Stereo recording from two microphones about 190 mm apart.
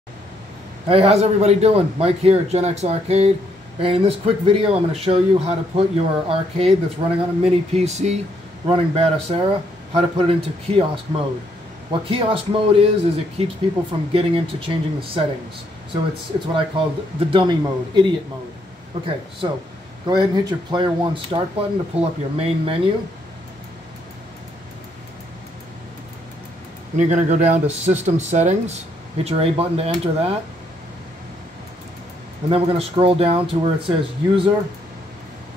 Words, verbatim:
Hey, how's everybody doing? Mike here at Gen X Arcade, and in this quick video I'm going to show you how to put your arcade that's running on a mini P C running Batocera, how to put it into kiosk mode. What kiosk mode is, is it keeps people from getting into changing the settings. So it's, it's what I call the dummy mode, idiot mode. Okay, so go ahead and hit your player one start button to pull up your main menu. And you're going to go down to system settings, hit your A button to enter that. And then we're going to scroll down to where it says user,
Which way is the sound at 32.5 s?
30° right (ahead or behind).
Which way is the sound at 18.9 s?
30° right (ahead or behind).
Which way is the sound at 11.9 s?
25° right (ahead or behind).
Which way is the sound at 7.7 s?
35° right (ahead or behind).